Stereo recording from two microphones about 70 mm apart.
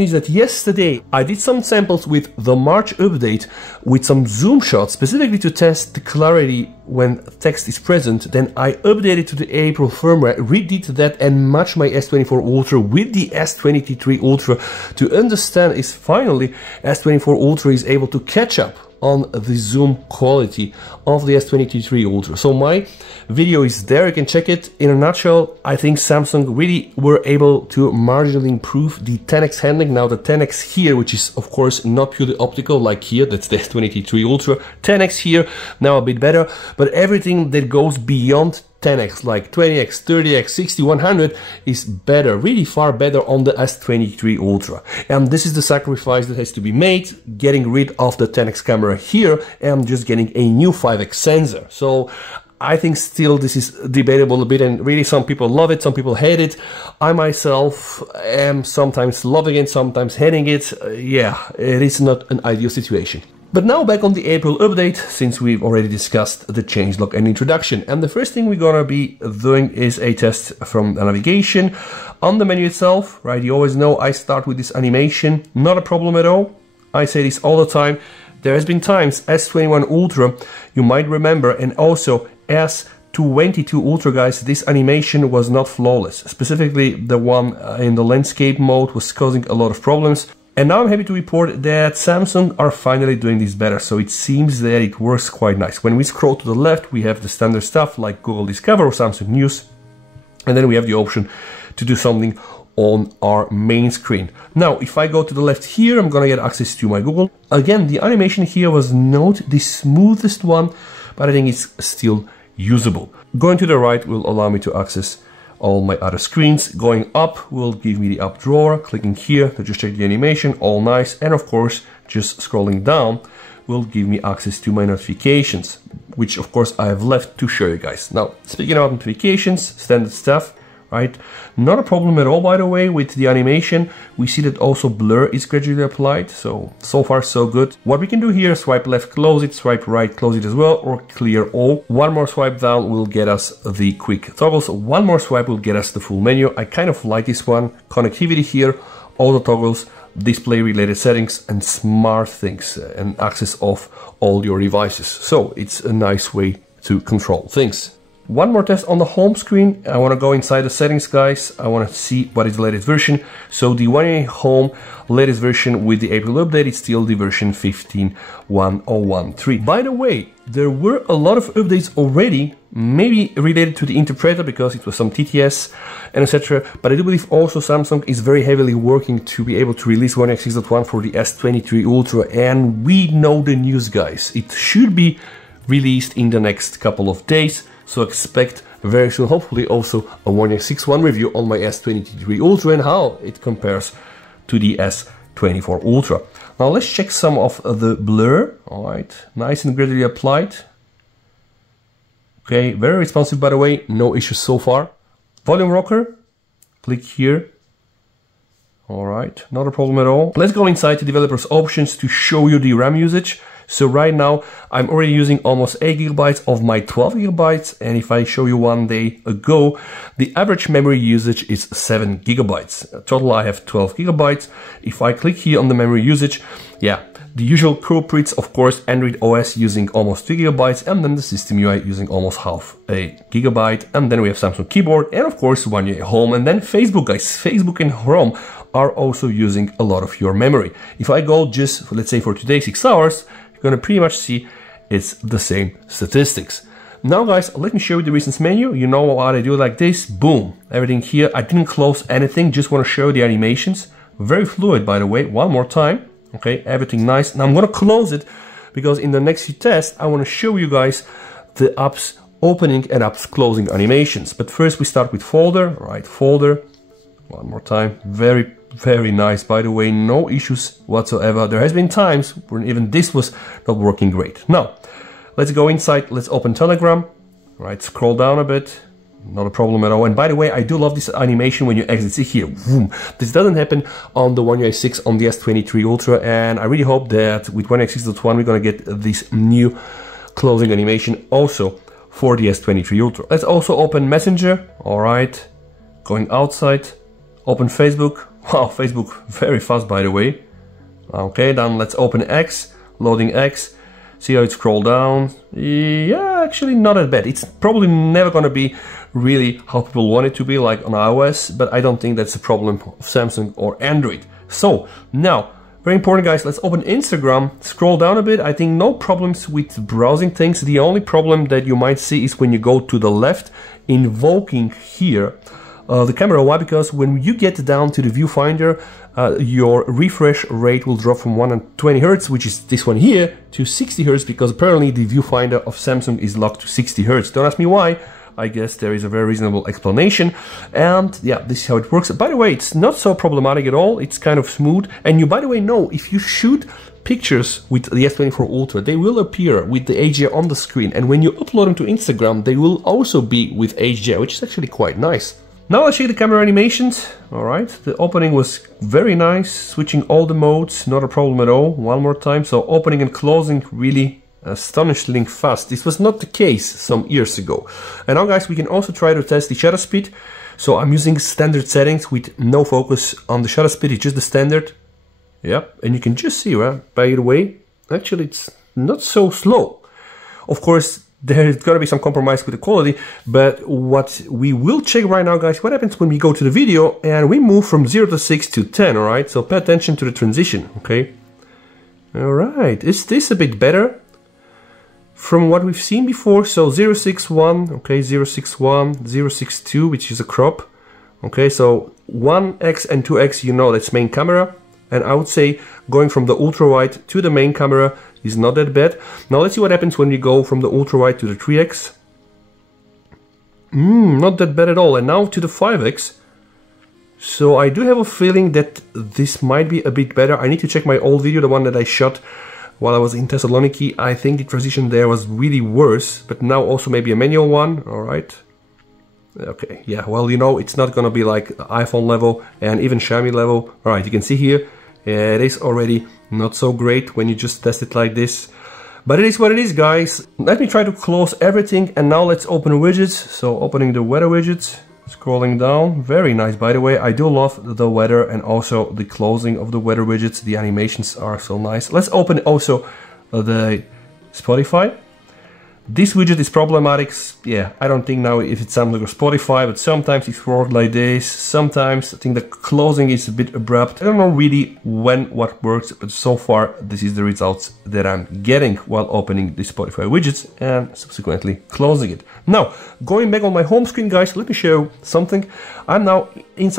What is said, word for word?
is that yesterday I did some samples with the March update with some zoom shots specifically to test the clarity when text is present. Then I updated to the April firmware, redid that and matched my S twenty-four Ultra with the S twenty-three Ultra to understand if finally S twenty-four Ultra is able to catch up on the zoom quality of the S twenty-three Ultra. So my video is there, you can check it. In a nutshell, I think Samsung really were able to marginally improve the ten X handling. Now the ten X here, which is of course not purely optical like here, that's the S twenty-three Ultra, ten X here, now a bit better, but everything that goes beyond ten X, like twenty X, thirty X, sixty, one hundred is better, really far better on the S twenty-three Ultra. And this is the sacrifice that has to be made, getting rid of the ten X camera here and just getting a new five X sensor. So I think still this is debatable a bit, and really some people love it, some people hate it. I myself am sometimes loving it, sometimes hating it. Uh, yeah, it is not an ideal situation. But now back on the April update, since we've already discussed the changelog and introduction. And the first thing we're gonna be doing is a test from the navigation. On the menu itself, right, you always know I start with this animation, not a problem at all. I say this all the time. There has been times, S twenty-one Ultra, you might remember, and also S twenty-two Ultra, guys, this animation was not flawless. Specifically, the one in the landscape mode was causing a lot of problems. And now I'm happy to report that Samsung are finally doing this better, so it seems that it works quite nice. When we scroll to the left, we have the standard stuff like Google Discover or Samsung News, and then we have the option to do something on our main screen. Now, if I go to the left here, I'm gonna get access to my Google. Again, the animation here was not the smoothest one, but I think it's still usable. Going to the right will allow me to access all my other screens. Going up will give me the up drawer. Clicking here to just check the animation, all nice. And of course, just scrolling down will give me access to my notifications, which of course I have left to show you guys. Now, speaking about notifications, standard stuff, right? Not a problem at all, by the way, with the animation. We see that also blur is gradually applied, so, so far so good. What we can do here, swipe left, close it, swipe right, close it as well, or clear all. One more swipe down will get us the quick toggles. One more swipe will get us the full menu. I kind of like this one. Connectivity here, all the toggles, display related settings and smart things, and access of all your devices. So it's a nice way to control things. One more test on the home screen. I want to go inside the settings, guys. I want to see what is the latest version. So the One U I Home latest version with the April update is still the version fifteen point one oh one three. By the way, there were a lot of updates already, maybe related to the interpreter because it was some T T S and et cetera. But I do believe also Samsung is very heavily working to be able to release One U I six point one for the S twenty-three Ultra, and we know the news, guys. It should be released in the next couple of days. So expect very soon, hopefully, also a One U I six point one review on my S twenty-three Ultra and how it compares to the S twenty-four Ultra. Now let's check some of the blur. All right, nice and gradually applied. Okay, very responsive, by the way, no issues so far. Volume rocker, click here. All right, not a problem at all. Let's go inside to developers options to show you the RAM usage. So right now I'm already using almost eight gigabytes of my twelve gigabytes, and if I show you one day ago, the average memory usage is seven gigabytes. Total I have twelve gigabytes. If I click here on the memory usage, yeah, the usual culprits, of course, Android O S using almost two gigabytes, and then the System U I using almost half a gigabyte, and then we have Samsung keyboard, and of course One U I Home, and then Facebook, guys. Facebook and Chrome are also using a lot of your memory. If I go just, let's say for today, six hours, you're gonna pretty much see it's the same statistics. Now guys, let me show you the recents menu. You know what I do like this, boom, everything here. I didn't close anything, just want to show the animations. Very fluid, by the way, one more time. Okay, everything nice. Now I'm going to close it because in the next few tests, I want to show you guys the apps opening and apps closing animations. But first we start with folder, right, folder. One more time, very, very nice. By the way, no issues whatsoever. There has been times when even this was not working great. Now, let's go inside, let's open Telegram, right, scroll down a bit. Not a problem at all. And by the way, I do love this animation when you exit. See here, boom. This doesn't happen on the One U I six, on the S twenty-three Ultra, and I really hope that with One U I six point one we're gonna get this new closing animation also for the S twenty-three Ultra. Let's also open Messenger. All right, going outside, open Facebook. Wow, Facebook very fast, by the way. Okay, then let's open X, loading X. See how it scroll down? Yeah, actually not that bad. It's probably never gonna be really how people want it to be, like on iOS, but I don't think that's a problem of Samsung or Android. So now, very important guys, let's open Instagram, scroll down a bit. I think no problems with browsing things. The only problem that you might see is when you go to the left, invoking here uh, the camera. Why? Because when you get down to the viewfinder, Uh, your refresh rate will drop from one hundred twenty hertz, which is this one here, to sixty hertz, because apparently the viewfinder of Samsung is locked to sixty hertz. Don't ask me why. I guess there is a very reasonable explanation. And yeah, this is how it works. By the way, it's not so problematic at all. It's kind of smooth. And you, by the way, know if you shoot pictures with the S twenty-four Ultra, they will appear with the H D R on the screen. And when you upload them to Instagram, they will also be with H D R, which is actually quite nice. Now let's show you the camera animations. All right, the opening was very nice, switching all the modes, not a problem at all. One more time, so opening and closing really astonishingly fast. This was not the case some years ago. And now guys, we can also try to test the shutter speed. So I'm using standard settings with no focus on the shutter speed, it's just the standard. Yeah, and you can just see, right? By the way, actually it's not so slow. Of course, there's gonna be some compromise with the quality, but what we will check right now, guys, what happens when we go to the video and we move from zero to six to ten, all right? So pay attention to the transition, okay? All right, is this a bit better from what we've seen before? So zero six one, okay, zero six one, zero six two, which is a crop, okay? So one X and two X, you know, that's main camera. And I would say going from the ultra wide to the main camera is not that bad. Now let's see what happens when we go from the ultra wide to the three X. Mm, not that bad at all. And now to the five X. So I do have a feeling that this might be a bit better. I need to check my old video, the one that I shot while I was in Thessaloniki. I think the transition there was really worse, but now also maybe a manual one. All right. Okay, yeah, well, you know, it's not gonna be like iPhone level and even Xiaomi level. All right, you can see here, it is already not so great when you just test it like this. But it is what it is, guys. Let me try to close everything, and now let's open widgets. So opening the weather widgets, scrolling down. Very nice, by the way. I do love the weather and also the closing of the weather widgets. The animations are so nice. Let's open also uh, the Spotify. This widget is problematic. Yeah, I don't think now if it's Samsung or Spotify, but sometimes it's worked like this. Sometimes I think the closing is a bit abrupt. I don't know really when what works, but so far this is the results that I'm getting while opening the Spotify widgets and subsequently closing it. Now, going back on my home screen, guys, let me show you something. I'm now inside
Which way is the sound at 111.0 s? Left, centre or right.
Left.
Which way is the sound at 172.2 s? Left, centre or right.
Left.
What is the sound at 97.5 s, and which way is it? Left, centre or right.
Speech, left.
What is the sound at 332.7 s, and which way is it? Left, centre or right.
Speech, left.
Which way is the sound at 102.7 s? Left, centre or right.
Left.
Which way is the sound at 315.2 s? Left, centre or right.
Left.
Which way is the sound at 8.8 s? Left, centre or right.
Left.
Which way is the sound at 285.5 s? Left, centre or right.
Left.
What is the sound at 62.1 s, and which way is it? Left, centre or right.
Speech, left.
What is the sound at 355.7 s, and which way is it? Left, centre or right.
Speech, left.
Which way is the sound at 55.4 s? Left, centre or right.
Centre.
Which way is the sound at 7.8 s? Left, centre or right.
Left.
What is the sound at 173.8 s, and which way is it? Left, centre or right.
Speech, left.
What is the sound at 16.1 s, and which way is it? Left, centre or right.
Speech, left.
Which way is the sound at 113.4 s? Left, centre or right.
Left.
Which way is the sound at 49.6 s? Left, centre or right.
Left.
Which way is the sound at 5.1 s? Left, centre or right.
Left.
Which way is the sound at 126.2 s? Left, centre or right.
Left.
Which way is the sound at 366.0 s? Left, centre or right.
Left.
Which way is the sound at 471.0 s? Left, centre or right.
Left.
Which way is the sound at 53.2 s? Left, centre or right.
Left.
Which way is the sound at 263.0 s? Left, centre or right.
Left.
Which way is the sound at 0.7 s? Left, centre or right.
Left.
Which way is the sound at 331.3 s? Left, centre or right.
Left.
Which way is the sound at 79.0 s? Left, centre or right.
Left.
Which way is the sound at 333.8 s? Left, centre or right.
Left.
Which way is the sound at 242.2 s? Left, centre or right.
Left.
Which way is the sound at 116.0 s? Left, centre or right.
Left.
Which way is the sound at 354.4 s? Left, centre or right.
Left.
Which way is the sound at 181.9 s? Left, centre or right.
Left.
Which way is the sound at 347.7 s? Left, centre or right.
Left.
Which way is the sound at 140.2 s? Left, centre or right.
Left.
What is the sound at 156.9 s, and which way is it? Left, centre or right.
Speech, left.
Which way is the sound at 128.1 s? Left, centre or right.
Left.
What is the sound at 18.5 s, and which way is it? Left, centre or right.
Speech, left.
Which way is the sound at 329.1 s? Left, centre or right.
Left.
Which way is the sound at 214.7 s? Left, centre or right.
Left.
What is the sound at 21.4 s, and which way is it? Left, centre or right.
Speech, left.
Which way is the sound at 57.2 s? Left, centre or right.
Left.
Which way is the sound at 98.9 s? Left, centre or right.
Left.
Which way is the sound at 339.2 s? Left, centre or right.
Left.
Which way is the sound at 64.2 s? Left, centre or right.
Left.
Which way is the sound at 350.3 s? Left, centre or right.
Left.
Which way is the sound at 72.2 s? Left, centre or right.
Left.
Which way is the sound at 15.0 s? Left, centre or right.
Left.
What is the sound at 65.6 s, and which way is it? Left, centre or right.
Speech, left.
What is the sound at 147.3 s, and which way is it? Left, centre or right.
Speech, left.